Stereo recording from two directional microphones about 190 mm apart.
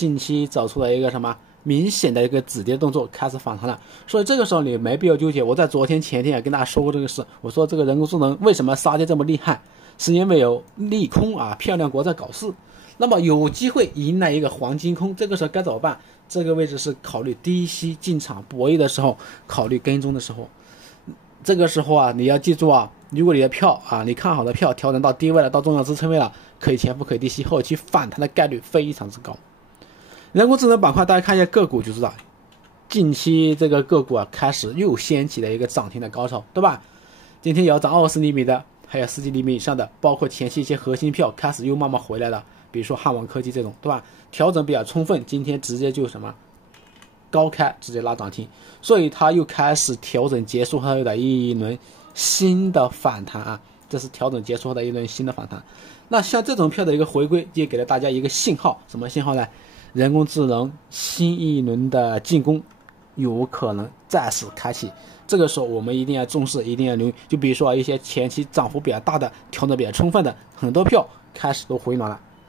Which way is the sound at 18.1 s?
30° right (ahead or behind).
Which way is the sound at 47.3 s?
35° right (ahead or behind).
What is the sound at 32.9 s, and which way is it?
Speech, 35° right (ahead or behind).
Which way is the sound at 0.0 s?
30° right (ahead or behind).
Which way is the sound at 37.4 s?
40° right (ahead or behind).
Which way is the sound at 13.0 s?
55° right (ahead or behind).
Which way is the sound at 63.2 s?
10° right (ahead or behind).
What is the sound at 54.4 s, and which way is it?
Speech, 30° right (ahead or behind).